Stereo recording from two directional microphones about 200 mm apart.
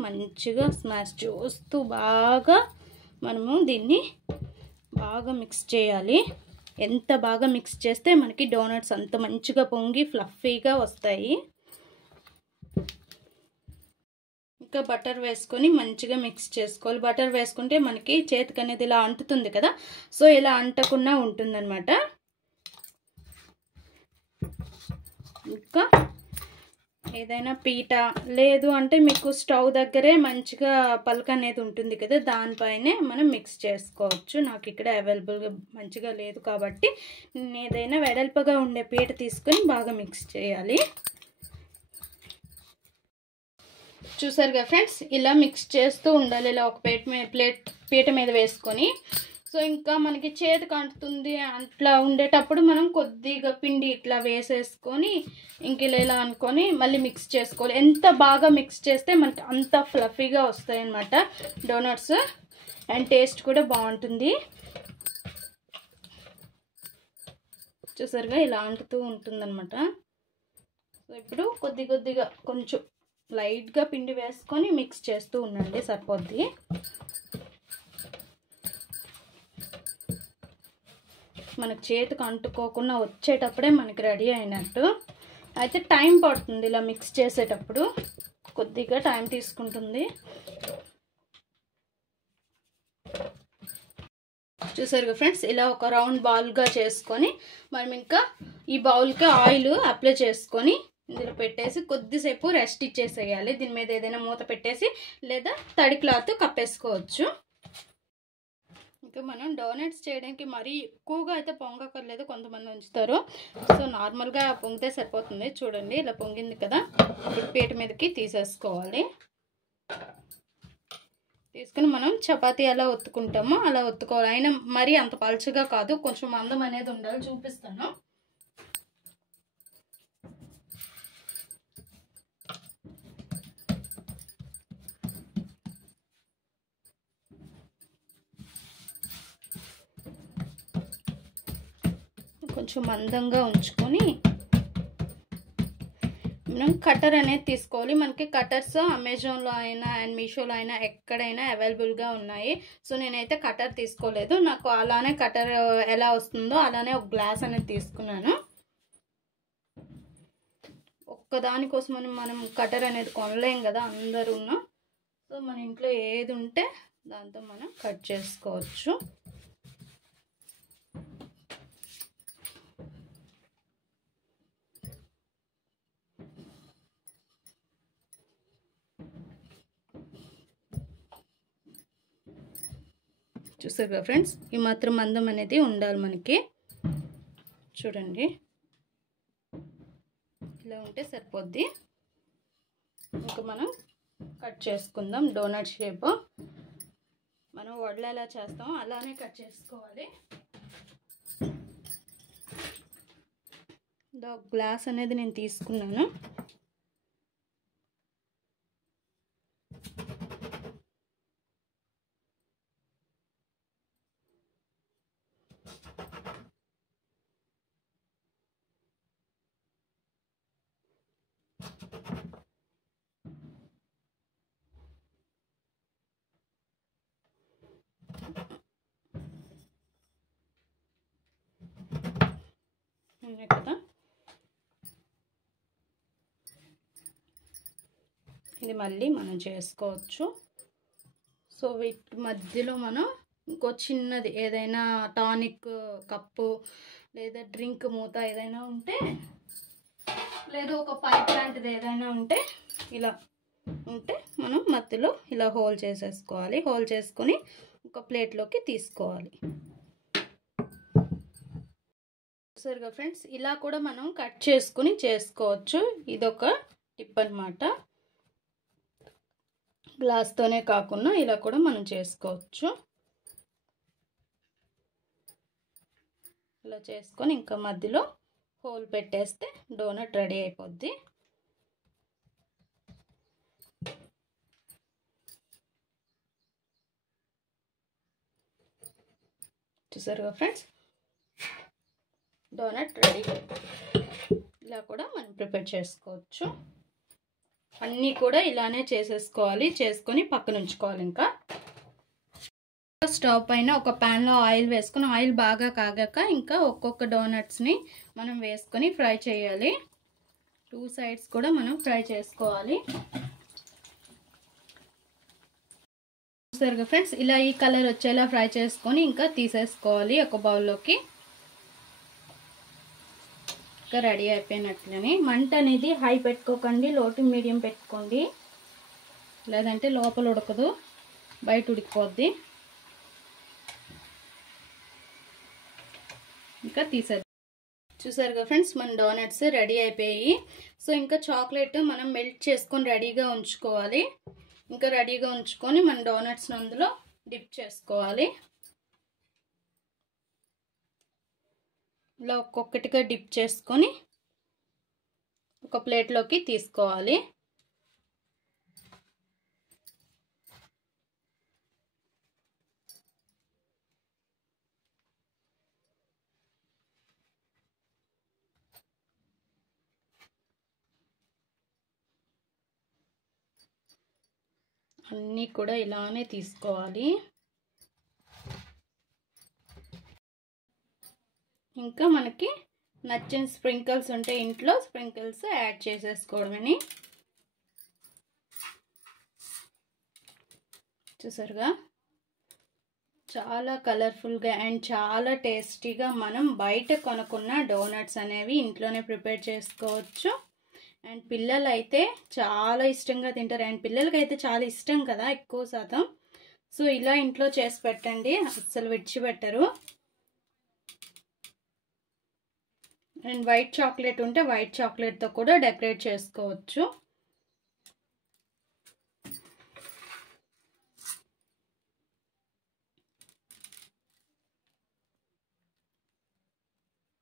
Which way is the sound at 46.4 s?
25° right (ahead or behind).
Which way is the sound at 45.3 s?
25° right (ahead or behind).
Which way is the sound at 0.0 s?
30° right (ahead or behind).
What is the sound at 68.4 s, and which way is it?
A woman's voice, 35° right (ahead or behind).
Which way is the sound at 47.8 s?
20° right (ahead or behind).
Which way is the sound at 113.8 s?
35° right (ahead or behind).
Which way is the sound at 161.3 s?
40° right (ahead or behind).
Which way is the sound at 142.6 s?
35° right (ahead or behind).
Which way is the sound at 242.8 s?
45° right (ahead or behind).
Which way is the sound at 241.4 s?
25° right (ahead or behind).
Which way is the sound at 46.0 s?
10° right (ahead or behind).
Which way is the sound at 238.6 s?
30° right (ahead or behind).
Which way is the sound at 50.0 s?
25° right (ahead or behind).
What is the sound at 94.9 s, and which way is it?
Speech, 25° right (ahead or behind).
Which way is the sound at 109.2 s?
30° right (ahead or behind).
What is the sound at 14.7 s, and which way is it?
Speech, 30° right (ahead or behind).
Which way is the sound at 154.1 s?
30° right (ahead or behind).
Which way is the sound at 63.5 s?
10° right (ahead or behind).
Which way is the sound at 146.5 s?
35° right (ahead or behind).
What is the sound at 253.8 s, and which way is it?
Speech, 40° right (ahead or behind).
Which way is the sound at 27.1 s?
30° right (ahead or behind).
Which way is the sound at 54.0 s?
35° right (ahead or behind).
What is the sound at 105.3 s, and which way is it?
A woman's voice, 30° right (ahead or behind).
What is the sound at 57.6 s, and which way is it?
A woman's voice, 20° right (ahead or behind).